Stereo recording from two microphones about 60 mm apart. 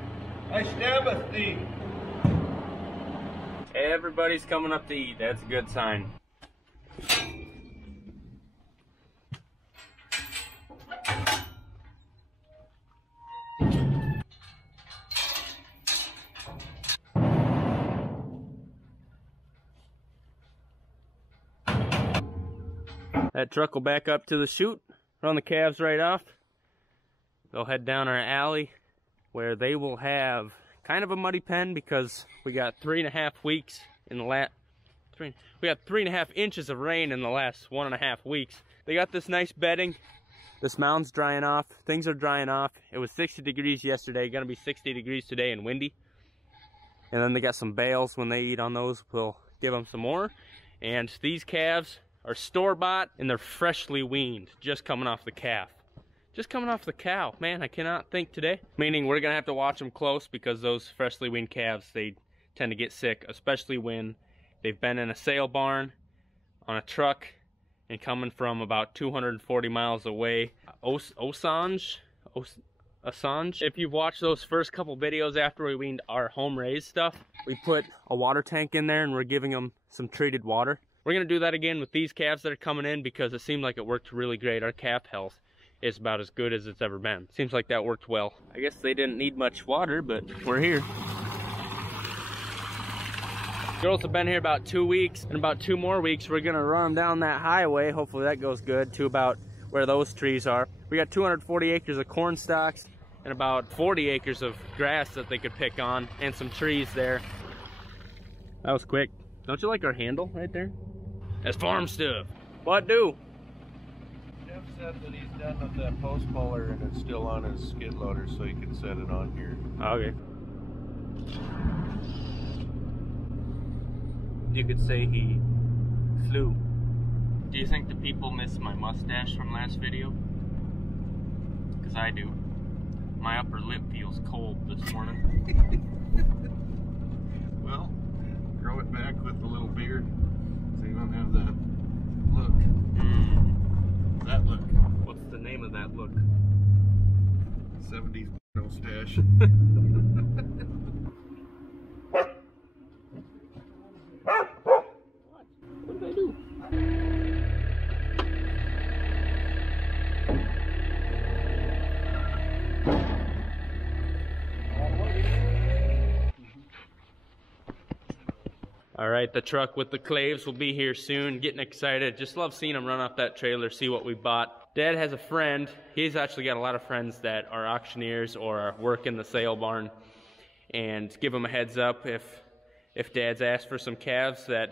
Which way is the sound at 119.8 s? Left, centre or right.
Right.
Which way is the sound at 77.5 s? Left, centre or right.
Right.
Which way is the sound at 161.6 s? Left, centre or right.
Left.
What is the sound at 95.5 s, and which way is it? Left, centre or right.
Speech, centre.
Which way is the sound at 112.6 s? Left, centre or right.
Right.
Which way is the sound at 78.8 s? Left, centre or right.
Right.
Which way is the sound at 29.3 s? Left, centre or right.
Right.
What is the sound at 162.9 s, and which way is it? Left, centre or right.
Vehicle, left.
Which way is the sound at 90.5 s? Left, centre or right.
Right.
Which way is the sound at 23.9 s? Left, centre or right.
Right.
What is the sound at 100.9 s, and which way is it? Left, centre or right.
Speech, right.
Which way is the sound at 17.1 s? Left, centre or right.
Centre.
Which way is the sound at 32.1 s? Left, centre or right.
Right.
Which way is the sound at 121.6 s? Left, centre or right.
Left.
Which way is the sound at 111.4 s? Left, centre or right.
Centre.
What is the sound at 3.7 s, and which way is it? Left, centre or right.
Speech, right.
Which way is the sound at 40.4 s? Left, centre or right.
Right.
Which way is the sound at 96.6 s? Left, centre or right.
Right.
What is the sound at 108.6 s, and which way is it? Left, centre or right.
Speech, right.